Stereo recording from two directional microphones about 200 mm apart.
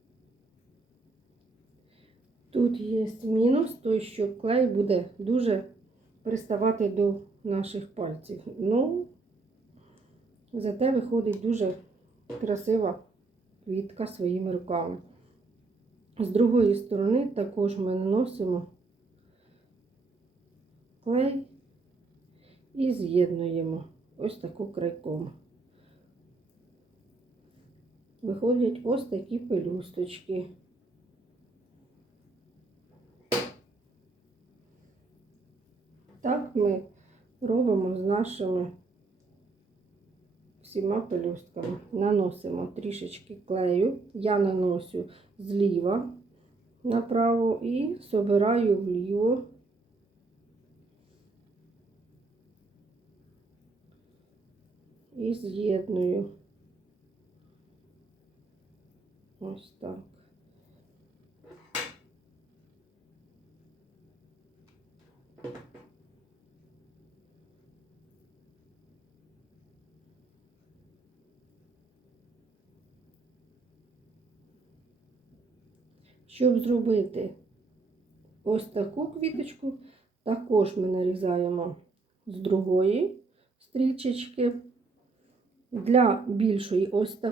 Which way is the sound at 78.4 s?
30° right (ahead or behind).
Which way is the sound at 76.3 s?
30° right (ahead or behind).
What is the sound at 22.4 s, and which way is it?
A woman's voice, 30° right (ahead or behind).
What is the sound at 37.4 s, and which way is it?
Speech, 30° right (ahead or behind).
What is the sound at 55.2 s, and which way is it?
Speech, 30° right (ahead or behind).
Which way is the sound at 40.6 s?
30° right (ahead or behind).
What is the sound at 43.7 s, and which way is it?
Speech, 30° right (ahead or behind).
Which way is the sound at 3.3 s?
30° right (ahead or behind).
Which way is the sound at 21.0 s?
30° right (ahead or behind).